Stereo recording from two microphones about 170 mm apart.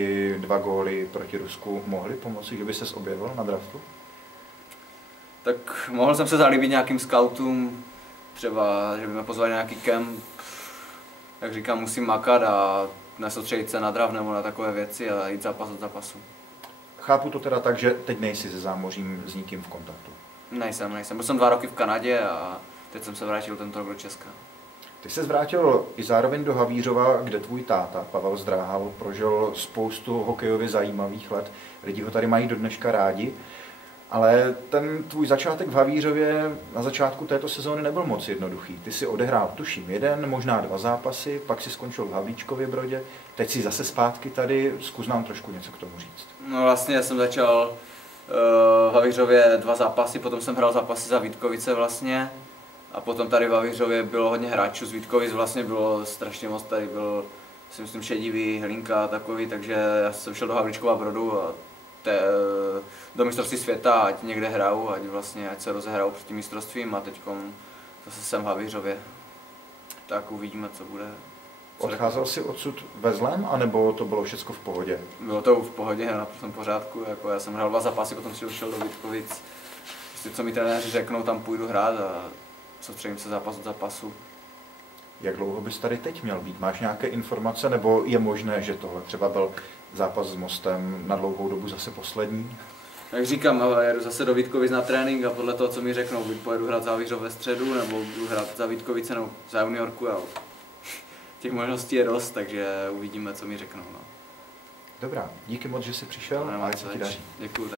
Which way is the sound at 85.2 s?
10° right (ahead or behind).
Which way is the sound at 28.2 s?
10° right (ahead or behind).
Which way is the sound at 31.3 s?
10° right (ahead or behind).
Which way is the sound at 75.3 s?
5° right (ahead or behind).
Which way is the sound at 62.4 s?
15° right (ahead or behind).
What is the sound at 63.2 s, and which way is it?
Speech, centre (ahead or behind).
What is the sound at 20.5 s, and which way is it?
Speech, centre (ahead or behind).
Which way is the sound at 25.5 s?
10° right (ahead or behind).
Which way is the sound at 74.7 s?
15° right (ahead or behind).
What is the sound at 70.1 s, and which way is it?
Speech, 5° right (ahead or behind).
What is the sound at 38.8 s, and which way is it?
Speech, 5° right (ahead or behind).